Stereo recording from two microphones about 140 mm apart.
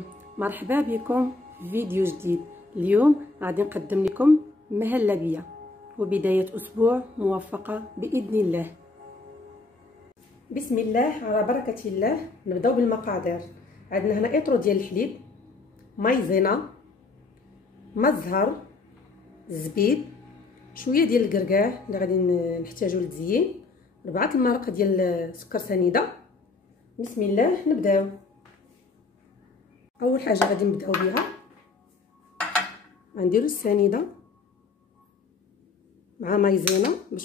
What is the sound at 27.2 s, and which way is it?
Speech, 75° left (ahead or behind).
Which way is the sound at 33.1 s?
80° left.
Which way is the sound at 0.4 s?
15° right (ahead or behind).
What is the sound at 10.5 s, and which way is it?
A woman's voice, 75° left (ahead or behind).